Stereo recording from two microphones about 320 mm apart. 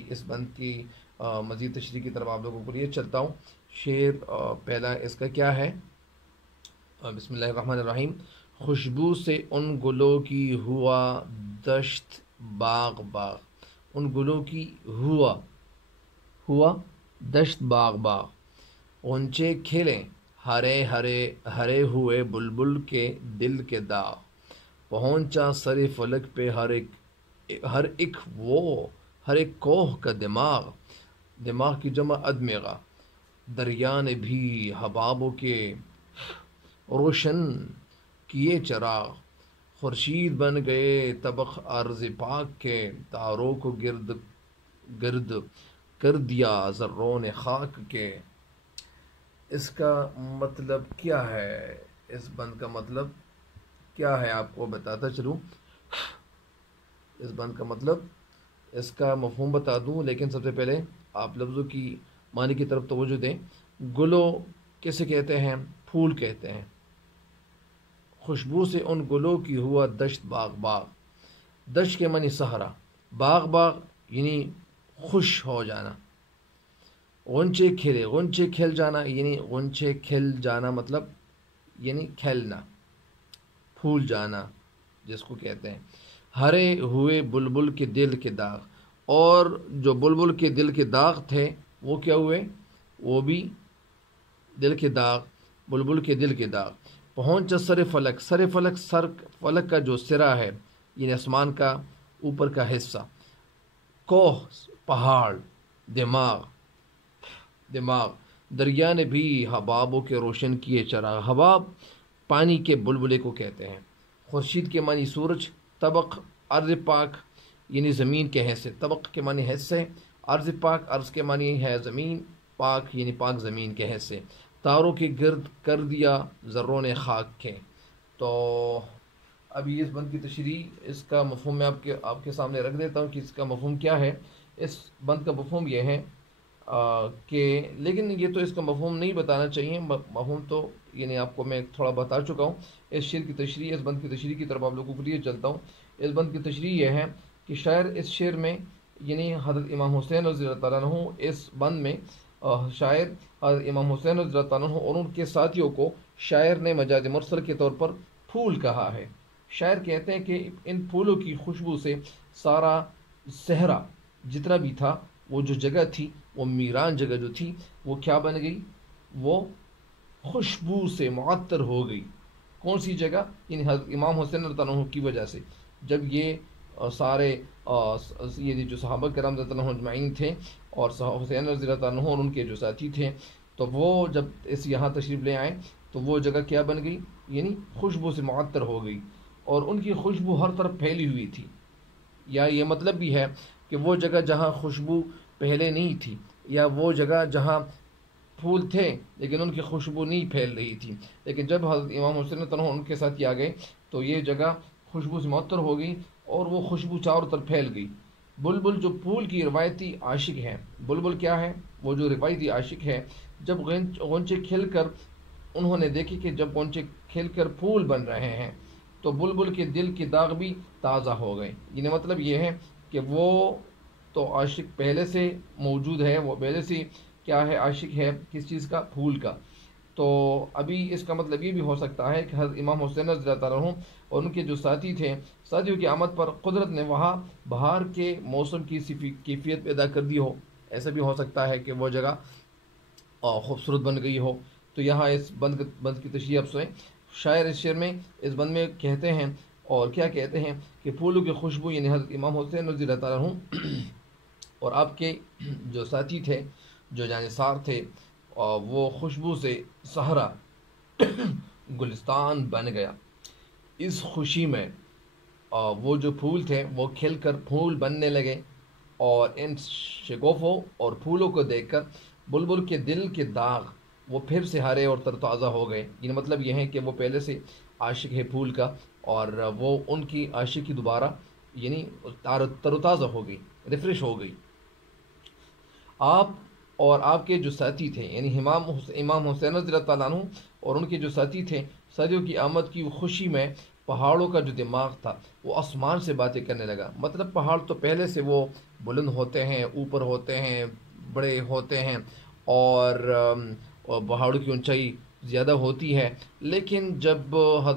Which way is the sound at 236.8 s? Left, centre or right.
Centre.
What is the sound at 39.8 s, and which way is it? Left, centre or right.
Speech, centre.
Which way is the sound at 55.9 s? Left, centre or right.
Centre.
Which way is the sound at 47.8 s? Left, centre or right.
Centre.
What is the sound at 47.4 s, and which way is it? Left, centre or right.
Speech, centre.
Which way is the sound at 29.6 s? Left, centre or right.
Right.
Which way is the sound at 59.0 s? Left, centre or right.
Centre.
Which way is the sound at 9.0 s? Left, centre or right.
Centre.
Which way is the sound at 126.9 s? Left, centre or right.
Centre.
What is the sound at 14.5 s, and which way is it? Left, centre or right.
Speech, right.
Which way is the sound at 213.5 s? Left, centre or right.
Centre.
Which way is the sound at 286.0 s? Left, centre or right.
Centre.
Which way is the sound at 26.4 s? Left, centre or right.
Centre.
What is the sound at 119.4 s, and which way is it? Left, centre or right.
Speech, centre.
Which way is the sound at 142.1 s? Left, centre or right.
Centre.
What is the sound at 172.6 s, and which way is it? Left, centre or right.
Speech, centre.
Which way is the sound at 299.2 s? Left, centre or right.
Centre.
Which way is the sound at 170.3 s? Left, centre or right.
Centre.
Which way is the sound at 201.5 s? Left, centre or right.
Centre.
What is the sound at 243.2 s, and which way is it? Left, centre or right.
A man's voice, centre.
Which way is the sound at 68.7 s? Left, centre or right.
Centre.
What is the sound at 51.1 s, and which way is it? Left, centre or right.
Speech, centre.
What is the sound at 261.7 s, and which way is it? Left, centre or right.
A man's voice, centre.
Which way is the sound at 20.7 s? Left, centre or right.
Centre.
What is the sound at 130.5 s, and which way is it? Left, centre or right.
A man's voice, centre.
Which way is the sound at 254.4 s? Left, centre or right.
Centre.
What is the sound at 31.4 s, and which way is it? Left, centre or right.
Speech, centre.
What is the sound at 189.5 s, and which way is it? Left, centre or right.
A man's voice, centre.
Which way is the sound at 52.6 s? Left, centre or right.
Centre.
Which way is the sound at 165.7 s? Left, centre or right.
Centre.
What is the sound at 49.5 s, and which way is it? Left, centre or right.
Speech, centre.